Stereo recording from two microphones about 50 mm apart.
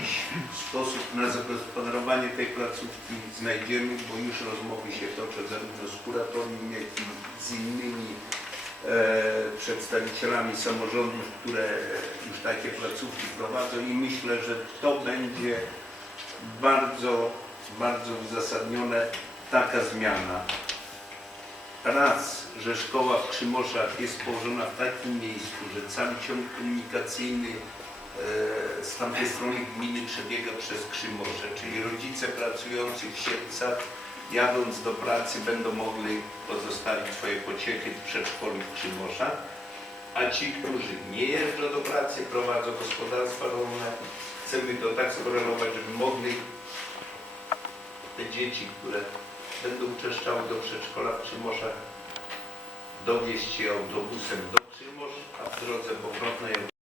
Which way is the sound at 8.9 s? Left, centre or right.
Centre.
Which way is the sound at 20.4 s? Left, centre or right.
Centre.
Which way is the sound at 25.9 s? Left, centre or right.
Centre.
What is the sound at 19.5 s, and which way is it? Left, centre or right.
Speech, centre.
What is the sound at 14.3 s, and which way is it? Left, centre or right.
A man's voice, centre.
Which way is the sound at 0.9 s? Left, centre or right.
Centre.